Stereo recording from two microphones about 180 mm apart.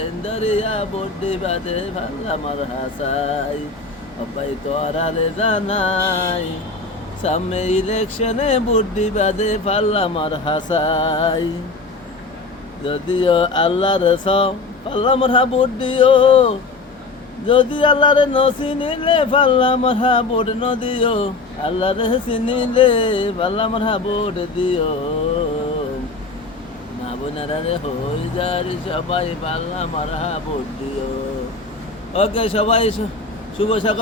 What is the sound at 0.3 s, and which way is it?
Speech, 35° left (ahead or behind).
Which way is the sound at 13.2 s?
30° left (ahead or behind).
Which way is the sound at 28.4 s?
30° left (ahead or behind).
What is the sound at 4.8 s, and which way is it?
Speech, 35° left (ahead or behind).